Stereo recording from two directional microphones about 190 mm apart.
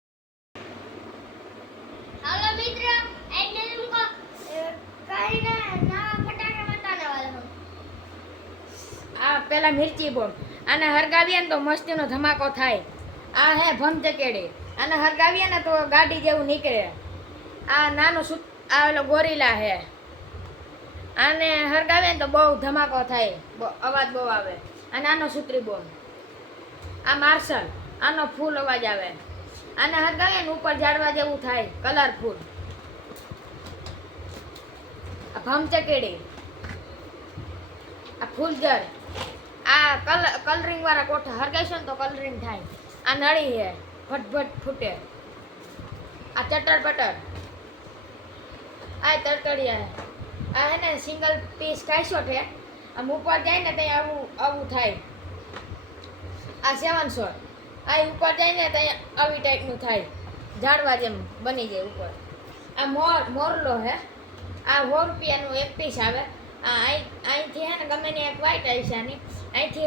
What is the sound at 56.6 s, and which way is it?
A woman's voice, 15° right (ahead or behind).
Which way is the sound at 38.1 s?
15° right (ahead or behind).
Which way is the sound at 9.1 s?
15° right (ahead or behind).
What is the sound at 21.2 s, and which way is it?
A woman's voice, 10° right (ahead or behind).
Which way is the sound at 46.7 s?
20° right (ahead or behind).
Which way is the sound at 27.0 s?
10° right (ahead or behind).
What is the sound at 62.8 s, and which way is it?
A man's voice, 35° right (ahead or behind).